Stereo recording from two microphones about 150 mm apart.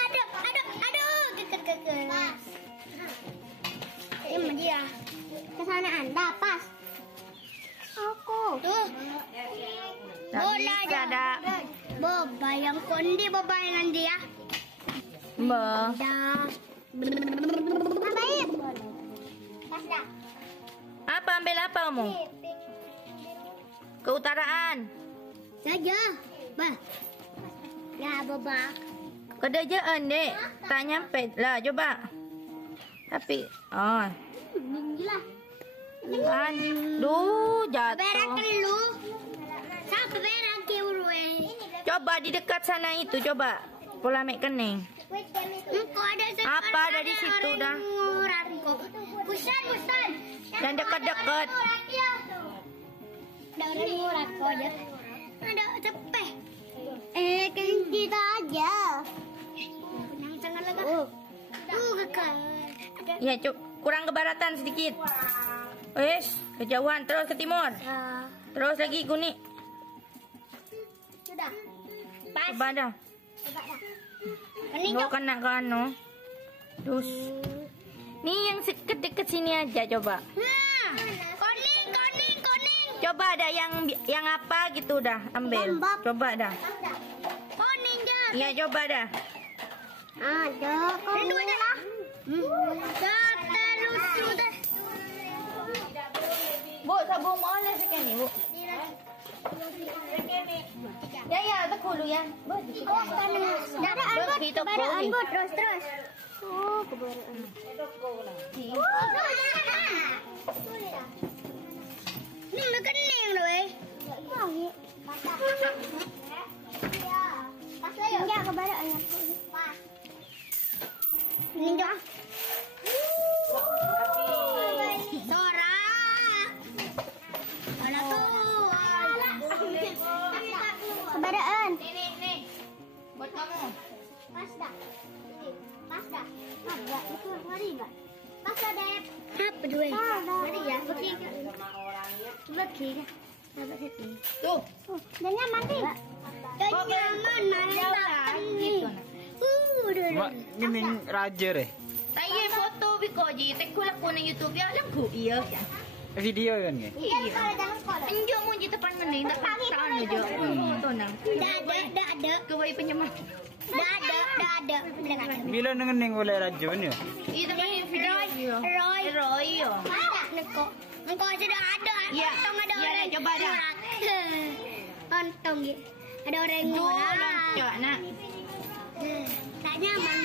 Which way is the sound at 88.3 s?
15° left (ahead or behind).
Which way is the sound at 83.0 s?
10° left (ahead or behind).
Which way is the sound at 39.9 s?
90° right.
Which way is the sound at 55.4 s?
90° right.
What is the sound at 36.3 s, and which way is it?
A woman's voice, 5° left (ahead or behind).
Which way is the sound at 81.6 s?
90° right.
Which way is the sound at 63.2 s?
5° left (ahead or behind).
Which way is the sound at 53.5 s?
30° right (ahead or behind).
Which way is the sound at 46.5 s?
15° left (ahead or behind).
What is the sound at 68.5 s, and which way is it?
A woman's voice, 10° left (ahead or behind).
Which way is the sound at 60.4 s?
45° right (ahead or behind).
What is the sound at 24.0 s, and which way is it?
Speech, 10° left (ahead or behind).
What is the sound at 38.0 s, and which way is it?
Speech, 75° right (ahead or behind).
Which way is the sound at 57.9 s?
5° right (ahead or behind).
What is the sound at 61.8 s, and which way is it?
Music, 90° right.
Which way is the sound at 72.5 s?
10° left (ahead or behind).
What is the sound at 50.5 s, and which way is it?
A woman's voice, 15° left (ahead or behind).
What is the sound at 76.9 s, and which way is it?
A woman's voice, 15° left (ahead or behind).